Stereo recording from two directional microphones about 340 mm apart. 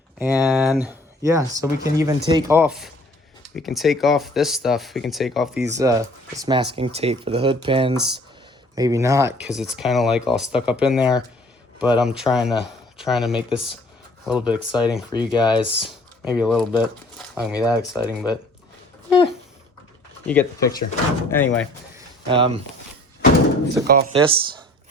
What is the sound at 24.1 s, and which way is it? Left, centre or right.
Speech, centre.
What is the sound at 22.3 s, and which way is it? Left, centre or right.
Speech, centre.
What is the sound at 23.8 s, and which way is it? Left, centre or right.
Speech, right.